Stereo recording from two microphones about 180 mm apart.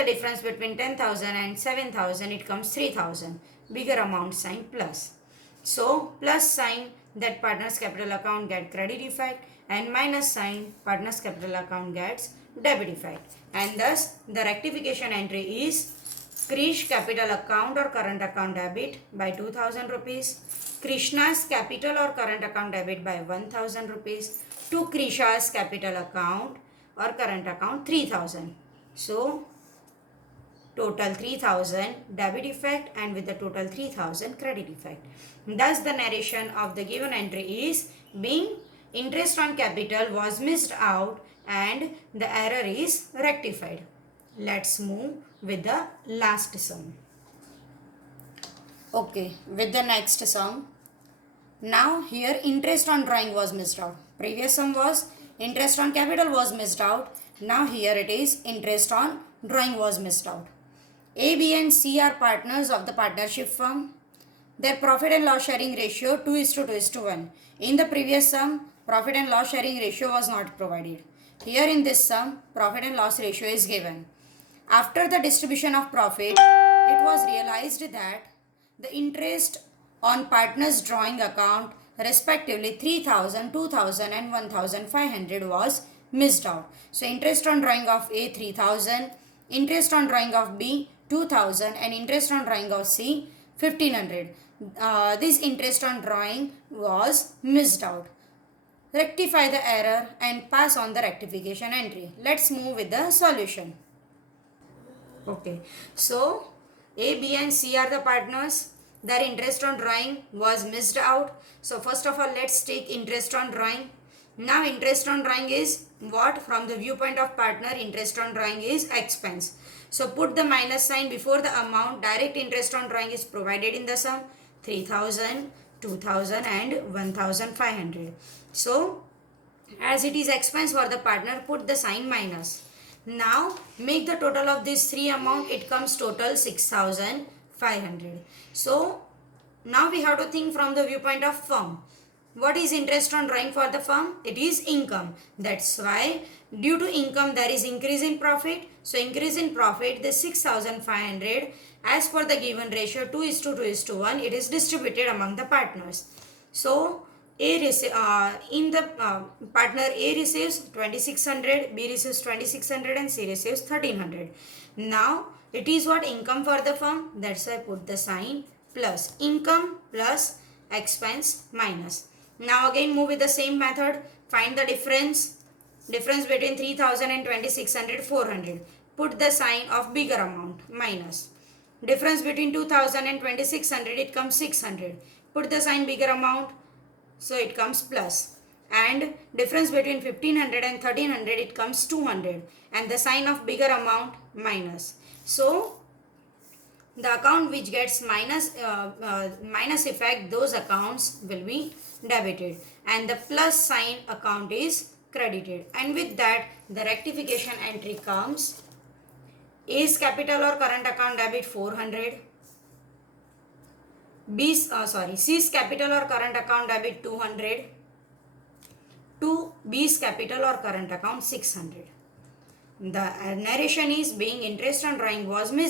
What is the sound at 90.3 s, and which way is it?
A woman's voice, 50° right (ahead or behind).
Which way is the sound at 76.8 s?
50° right (ahead or behind).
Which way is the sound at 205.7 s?
55° right (ahead or behind).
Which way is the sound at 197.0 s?
55° right (ahead or behind).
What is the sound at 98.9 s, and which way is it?
A woman's voice, 50° right (ahead or behind).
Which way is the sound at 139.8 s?
60° right (ahead or behind).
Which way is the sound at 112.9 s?
60° right (ahead or behind).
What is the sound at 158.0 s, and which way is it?
A woman's voice, 60° right (ahead or behind).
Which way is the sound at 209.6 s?
55° right (ahead or behind).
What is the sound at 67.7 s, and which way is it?
Speech, 50° right (ahead or behind).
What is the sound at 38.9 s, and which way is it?
A woman's voice, 55° right (ahead or behind).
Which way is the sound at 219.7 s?
55° right (ahead or behind).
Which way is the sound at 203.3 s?
55° right (ahead or behind).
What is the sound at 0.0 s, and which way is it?
A woman's voice, 55° right (ahead or behind).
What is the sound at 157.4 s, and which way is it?
A woman's voice, 60° right (ahead or behind).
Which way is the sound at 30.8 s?
55° right (ahead or behind).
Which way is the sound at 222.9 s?
60° right (ahead or behind).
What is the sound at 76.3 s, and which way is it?
Music, 65° left (ahead or behind).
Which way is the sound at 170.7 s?
60° right (ahead or behind).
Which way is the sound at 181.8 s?
60° right (ahead or behind).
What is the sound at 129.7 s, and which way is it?
A woman's voice, 60° right (ahead or behind).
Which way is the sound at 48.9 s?
45° right (ahead or behind).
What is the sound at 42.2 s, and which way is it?
A woman's voice, 55° right (ahead or behind).